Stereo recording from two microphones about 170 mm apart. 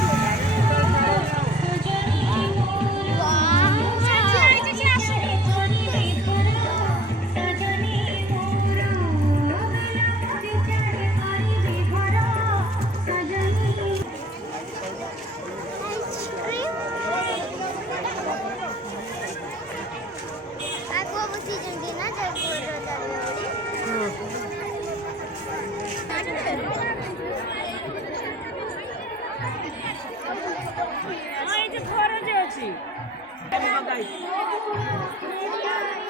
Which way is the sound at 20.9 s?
20° left (ahead or behind).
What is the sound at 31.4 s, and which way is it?
Chatter, 90° left.